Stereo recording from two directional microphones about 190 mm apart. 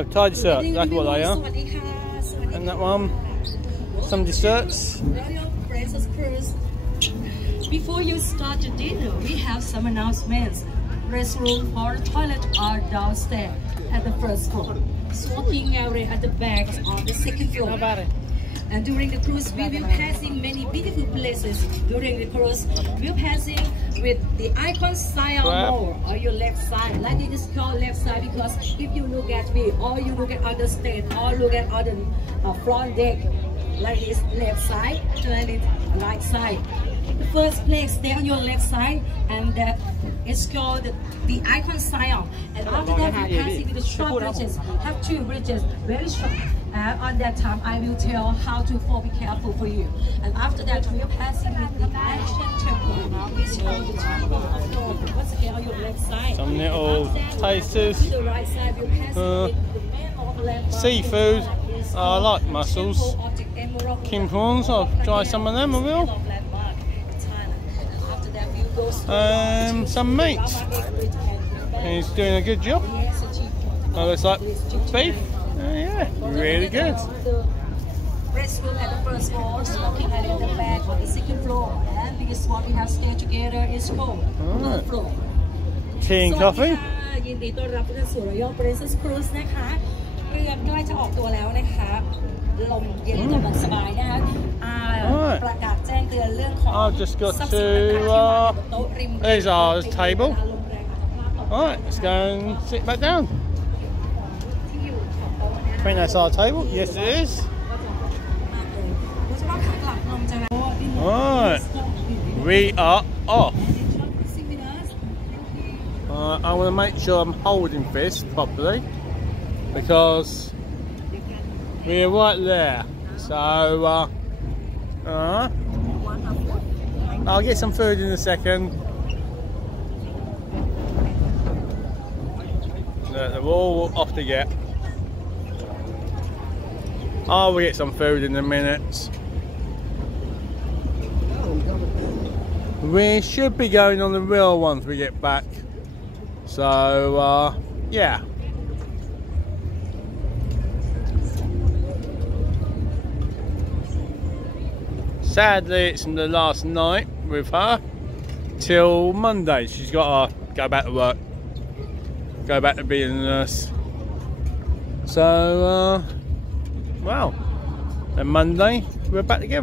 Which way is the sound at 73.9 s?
5° right (ahead or behind).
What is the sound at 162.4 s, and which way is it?
Speech, 5° left (ahead or behind).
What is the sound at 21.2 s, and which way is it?
A woman's voice, 45° right (ahead or behind).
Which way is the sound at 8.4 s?
5° right (ahead or behind).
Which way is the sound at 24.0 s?
55° right (ahead or behind).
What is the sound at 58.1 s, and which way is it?
A woman's voice, 40° right (ahead or behind).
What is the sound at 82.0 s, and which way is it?
A woman's voice, 20° right (ahead or behind).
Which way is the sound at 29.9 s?
50° right (ahead or behind).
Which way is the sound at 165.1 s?
15° left (ahead or behind).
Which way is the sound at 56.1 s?
35° right (ahead or behind).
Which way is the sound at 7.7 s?
20° right (ahead or behind).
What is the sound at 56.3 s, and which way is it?
Speech, 10° right (ahead or behind).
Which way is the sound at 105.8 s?
10° right (ahead or behind).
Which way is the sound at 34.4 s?
50° right (ahead or behind).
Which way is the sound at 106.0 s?
20° right (ahead or behind).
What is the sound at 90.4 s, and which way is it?
A woman's voice, 40° left (ahead or behind).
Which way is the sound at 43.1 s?
50° left (ahead or behind).